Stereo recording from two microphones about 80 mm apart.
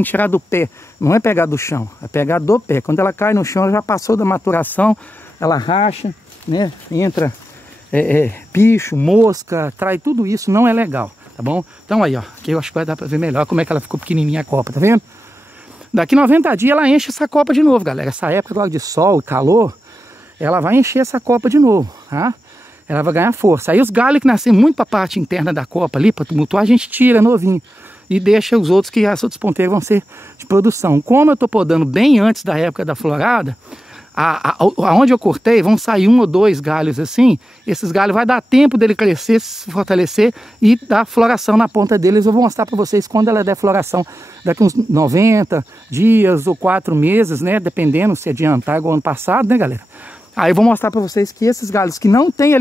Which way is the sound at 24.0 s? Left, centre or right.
Centre.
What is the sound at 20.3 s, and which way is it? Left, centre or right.
Speech, right.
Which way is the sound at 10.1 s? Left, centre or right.
Right.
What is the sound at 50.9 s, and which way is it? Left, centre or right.
Speech, left.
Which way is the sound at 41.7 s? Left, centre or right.
Right.